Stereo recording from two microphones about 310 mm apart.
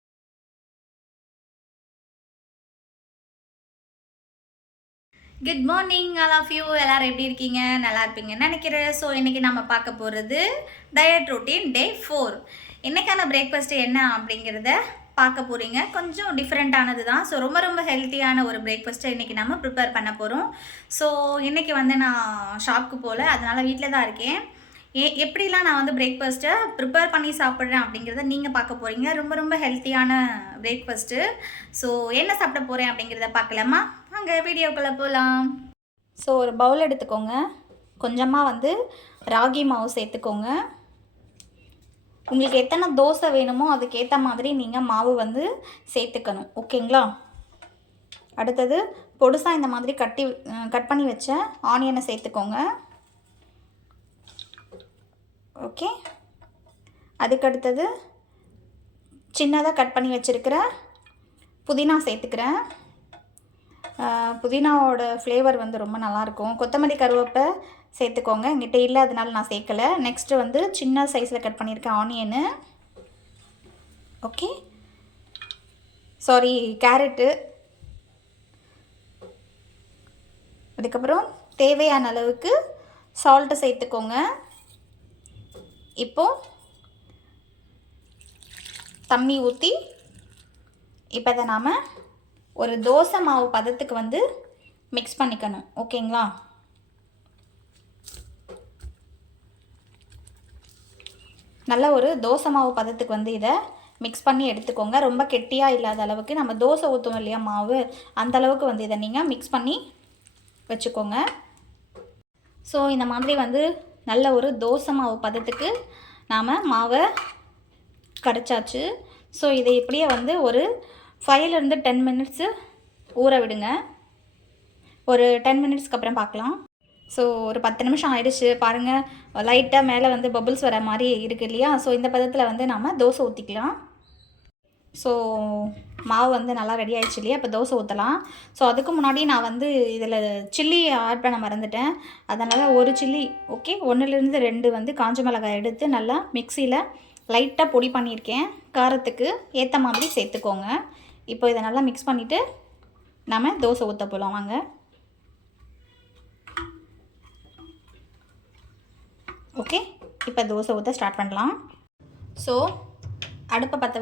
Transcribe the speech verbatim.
Good morning all of you. எல்லோரும் எப்படி இருக்கீங்க? நல்லா இருப்பீங்கன்னு நினைக்கிறேன். ஸோ இன்றைக்கி நம்ம பார்க்க போகிறது டயட் ரொட்டீன் டே ஃபோர். இன்றைக்கான பிரேக்ஃபாஸ்ட்டு என்ன அப்படிங்கிறத பார்க்க போகிறீங்க. கொஞ்சம் டிஃப்ரெண்ட்டானது தான். ஸோ ரொம்ப ரொம்ப ஹெல்த்தியான ஒரு பிரேக்ஃபாஸ்ட்டை இன்றைக்கி நம்ம ப்ரிப்பேர் பண்ண போகிறோம். ஸோ இன்றைக்கி வந்து நான் ஷாப்புக்கு போகல, அதனால் வீட்டில் தான் இருக்கேன். ஏ எப்படிலாம் நான் வந்து பிரேக்ஃபாஸ்ட்டை ப்ரிப்பேர் பண்ணி சாப்பிட்றேன் அப்படிங்கிறத நீங்கள் பார்க்க போகிறீங்க. ரொம்ப ரொம்ப ஹெல்த்தியான பிரேக்ஃபாஸ்ட்டு. ஸோ என்ன சாப்பிட போகிறேன் அப்படிங்கிறத பார்க்கலாமா? வாங்க வீடியோக்குள்ளே போகலாம். ஸோ ஒரு பவுல் எடுத்துக்கோங்க. கொஞ்சமாக வந்து ராகி மாவு சேர்த்துக்கோங்க. உங்களுக்கு எத்தனை தோசை வேணுமோ அதுக்கேற்ற மாதிரி நீங்கள் மாவு வந்து சேர்த்துக்கணும், ஓகேங்களா? அடுத்தது பொடுசாக இந்த மாதிரி கட்டி கட் பண்ணி வச்ச ஆனியனை சேர்த்துக்கோங்க, ஓகே. அதுக்கடுத்தது சின்னதாக கட் பண்ணி வச்சுருக்கிற புதினா சேர்த்துக்கிறேன். புதினாவோட ஃப்ளேவர் வந்து ரொம்ப நல்லாயிருக்கும். கொத்தமல்லி கருவேப்பை சேர்த்துக்கோங்க. எங்கிட்ட இல்லை, அதனால நான் சேர்க்கலை. நெக்ஸ்ட்டு வந்து சின்ன சைஸில் கட் பண்ணியிருக்கேன் ஆனியனு, ஓகே. Sorry carrot. அதுக்கப்புறம் தேவையான அளவுக்கு சால்ட்டை சேர்த்துக்கோங்க. இப்போது தண்ணி ஊற்றி இப்போ அதை நாம் ஒரு தோசை மாவு பதத்துக்கு வந்து மிக்ஸ் பண்ணிக்கணும், ஓகேங்களா? நல்ல ஒரு தோசை மாவு பதத்துக்கு வந்து இதை மிக்ஸ் பண்ணி எடுத்துக்கோங்க. ரொம்ப கெட்டியாக இல்லாத அளவுக்கு, நம்ம தோசை ஊற்றுவோம் இல்லையா மாவு, அந்த அளவுக்கு வந்து இதை நீங்கள் மிக்ஸ் பண்ணி வச்சுக்கோங்க. ஸோ இந்த மாதிரி வந்து நல்ல ஒரு தோசை மாவு பதத்துக்கு நாம் மாவை கரைச்சாச்சு. ஸோ இதை இப்படியே வந்து ஒரு ஃபைவ்லேருந்து டென் மினிட்ஸு ஊற விடுங்க. ஒரு டென் மினிட்ஸ்க்கு அப்புறம் பார்க்கலாம். ஸோ ஒரு பத்து நிமிஷம் ஆயிடுச்சு பாருங்கள். லைட்டாக மேலே வந்து பபுள்ஸ் வர மாதிரி இருக்குது இல்லையா? ஸோ இந்த பதத்தில் வந்து நாம் தோசை ஊற்றிக்கலாம். ஸோ மாவு வந்து நல்லா ரெடி ஆகிடுச்சு இல்லையா? இப்போ தோசை ஊற்றலாம். ஸோ அதுக்கு முன்னாடி நான் வந்து இதில் சில்லி ஆட் பண்ண மறந்துட்டேன். அதனால் ஒரு சில்லி, ஓகே, ஒன்றுலேருந்து ரெண்டு வந்து காஞ்ச மிளகாய் எடுத்து நல்லா மிக்சியில் லைட்டாக பொடி பண்ணியிருக்கேன். காரத்துக்கு ஏற்ற மாதிரி சேர்த்துக்கோங்க. இப்போ இதை நல்லா மிக்ஸ் பண்ணிவிட்டு நாம் தோசை ஊற்ற போகலாம் வாங்க. ஓகே, இப்போ தோசை ஊற்ற ஸ்டார்ட் பண்ணலாம். ஸோ அடுப்பை பற்ற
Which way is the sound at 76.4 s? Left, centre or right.
Centre.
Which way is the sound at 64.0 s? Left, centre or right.
Centre.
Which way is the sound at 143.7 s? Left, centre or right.
Centre.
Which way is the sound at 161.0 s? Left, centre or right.
Centre.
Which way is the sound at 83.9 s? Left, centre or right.
Centre.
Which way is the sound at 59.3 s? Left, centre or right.
Centre.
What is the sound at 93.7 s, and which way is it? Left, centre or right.
A woman's voice, centre.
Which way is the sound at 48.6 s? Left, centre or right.
Centre.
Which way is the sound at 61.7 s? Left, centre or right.
Centre.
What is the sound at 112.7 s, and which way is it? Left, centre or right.
A woman's voice, centre.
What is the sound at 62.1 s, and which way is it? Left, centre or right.
A woman's voice, centre.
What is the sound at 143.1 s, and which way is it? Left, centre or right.
Speech, left.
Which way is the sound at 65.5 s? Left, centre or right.
Centre.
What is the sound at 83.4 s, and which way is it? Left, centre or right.
A woman's voice, centre.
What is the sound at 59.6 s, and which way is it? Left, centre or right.
A woman's voice, centre.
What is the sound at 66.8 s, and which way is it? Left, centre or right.
A woman's voice, centre.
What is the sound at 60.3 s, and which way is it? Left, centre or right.
A woman's voice, centre.